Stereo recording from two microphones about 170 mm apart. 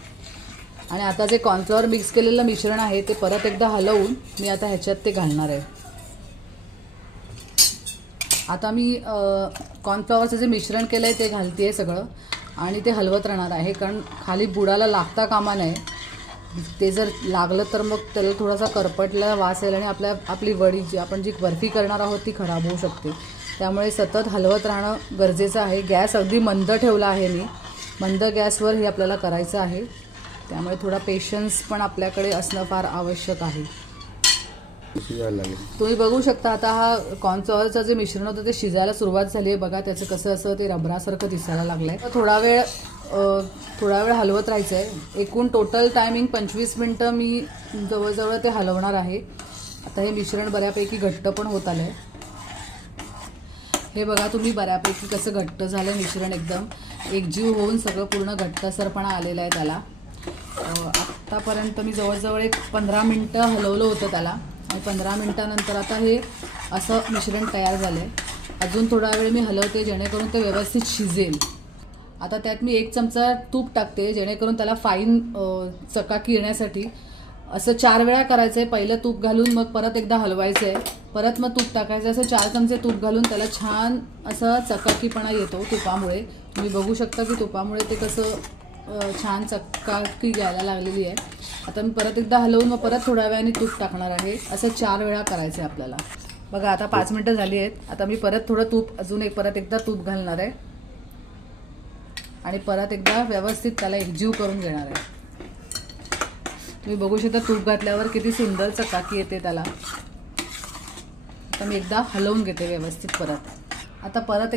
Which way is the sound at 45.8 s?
20° right (ahead or behind).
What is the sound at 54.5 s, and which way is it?
Speech, 25° right (ahead or behind).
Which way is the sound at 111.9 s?
15° right (ahead or behind).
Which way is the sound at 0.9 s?
25° right (ahead or behind).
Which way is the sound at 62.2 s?
40° right (ahead or behind).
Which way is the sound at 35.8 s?
20° right (ahead or behind).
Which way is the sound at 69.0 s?
25° right (ahead or behind).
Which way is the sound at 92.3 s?
25° right (ahead or behind).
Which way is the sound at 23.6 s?
15° right (ahead or behind).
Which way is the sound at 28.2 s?
20° right (ahead or behind).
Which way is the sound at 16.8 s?
20° right (ahead or behind).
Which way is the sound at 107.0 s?
20° right (ahead or behind).